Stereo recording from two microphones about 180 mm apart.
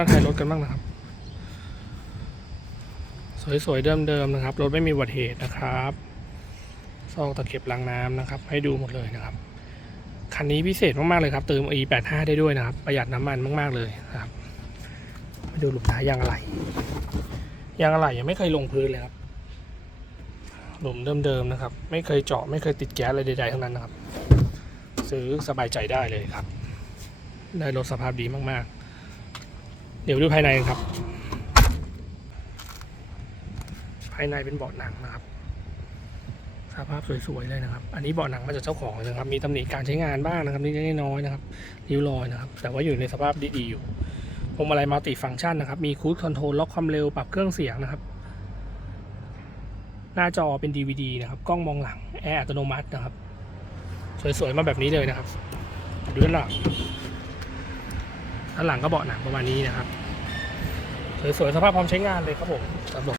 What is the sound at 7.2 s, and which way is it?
Speech, 5° left (ahead or behind).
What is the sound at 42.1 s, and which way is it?
Speech, 5° right (ahead or behind).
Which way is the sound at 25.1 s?
5° left (ahead or behind).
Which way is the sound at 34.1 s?
15° left (ahead or behind).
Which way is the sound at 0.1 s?
5° left (ahead or behind).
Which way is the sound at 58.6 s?
5° left (ahead or behind).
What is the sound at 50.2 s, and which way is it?
Speech, 10° right (ahead or behind).